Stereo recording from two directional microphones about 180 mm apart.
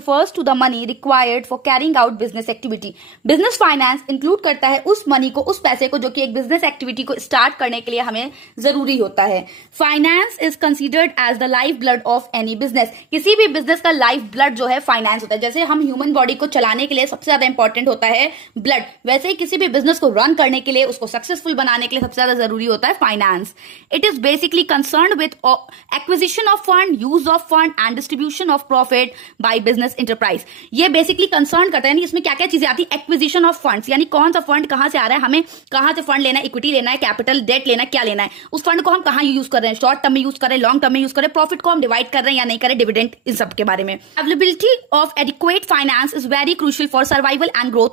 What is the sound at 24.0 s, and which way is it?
A woman's voice, 40° right (ahead or behind).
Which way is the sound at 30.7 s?
30° right (ahead or behind).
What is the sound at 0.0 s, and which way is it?
Speech, 5° right (ahead or behind).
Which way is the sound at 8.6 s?
25° right (ahead or behind).